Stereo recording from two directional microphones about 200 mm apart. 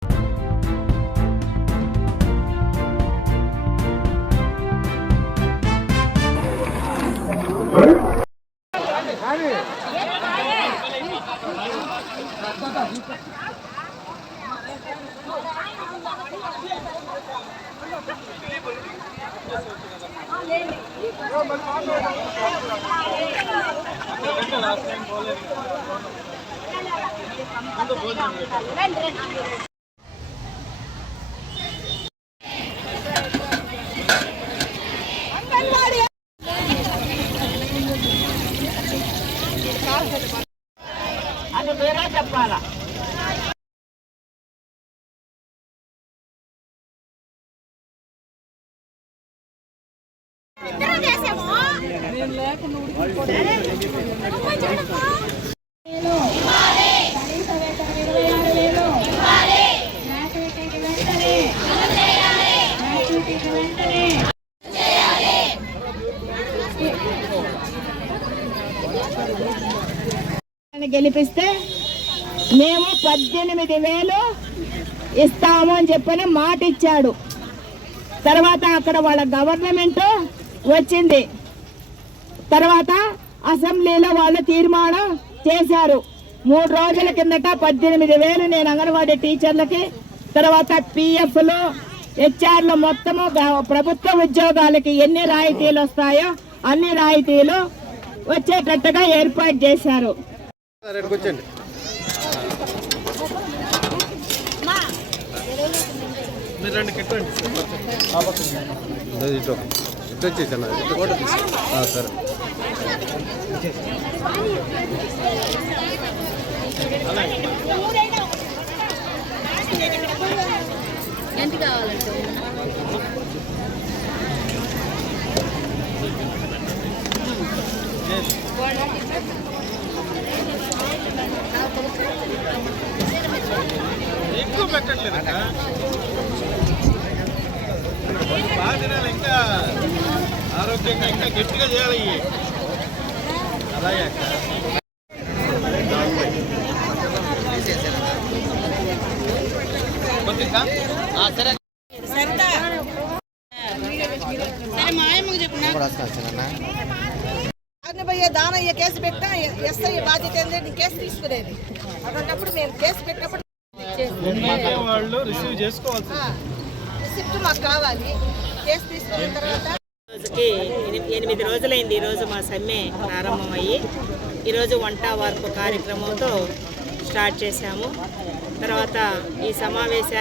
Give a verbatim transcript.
అది వేరే చెప్పాలా గెలిపిస్తే మేము పద్దెనిమిది వేలు ఇస్తాము అని చెప్పని మాట ఇచ్చాడు. తర్వాత అక్కడ వాళ్ళ గవర్నమెంట్ వచ్చింది. తర్వాత అసెంబ్లీలో వాళ్ళు తీర్మానం చేశారు. మూడు రోజుల కిందట పద్దెనిమిది వేలు నేను అంగన్వాడీ టీచర్లకి, తర్వాత పిఎఫ్లు హెచ్ఆర్లు మొత్తము ప్రభుత్వ ఉద్యోగాలకి ఎన్ని రాయితీలు వస్తాయో అన్ని రాయితీలు వచ్చేటట్టుగా ఏర్పాటు చేశారు. సరే ఎంత కావాలంటే ఎక్కువ పెట్టట్లేదు బాగా తినాలి, ఇంకా ఆరోగ్యంగా ఇంకా గట్టిగా చేయాలి. అలాగే దానయ్య కేసు పెట్టా ఎస్ఐ బాధ్యత ఏంటంటే కేసు తీసుకునేది. అలాంటప్పుడు మేము కేసు పెట్టినప్పుడు వాళ్ళు రిసీవ్ చేసుకోవాలి, రిసిప్ట్ మాకు కావాలి. కేసు తీసుకున్న తర్వాత రోజుకి ఎనిమిది రోజులైంది ఈరోజు మా సమ్మె ప్రారంభమయ్యి. ఈరోజు వంట వార్పు కార్యక్రమంతో స్టార్ట్ చేశాము. తర్వాత ఈ సమావేశాన్ని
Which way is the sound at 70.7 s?
15° right (ahead or behind).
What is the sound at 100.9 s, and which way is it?
Speech, centre (ahead or behind).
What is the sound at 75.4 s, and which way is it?
A woman's voice, 15° right (ahead or behind).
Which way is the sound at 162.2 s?
15° right (ahead or behind).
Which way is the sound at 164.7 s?
10° left (ahead or behind).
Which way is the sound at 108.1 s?
20° left (ahead or behind).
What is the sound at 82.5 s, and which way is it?
A woman's voice, 10° right (ahead or behind).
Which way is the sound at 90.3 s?
10° right (ahead or behind).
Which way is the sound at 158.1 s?
15° right (ahead or behind).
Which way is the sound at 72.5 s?
10° right (ahead or behind).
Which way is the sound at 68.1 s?
40° right (ahead or behind).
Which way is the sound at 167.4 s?
5° right (ahead or behind).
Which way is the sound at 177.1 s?
Centre (ahead or behind).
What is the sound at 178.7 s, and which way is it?
Speech, centre (ahead or behind).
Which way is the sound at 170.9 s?
Centre (ahead or behind).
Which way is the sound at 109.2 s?
5° left (ahead or behind).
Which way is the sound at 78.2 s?
10° right (ahead or behind).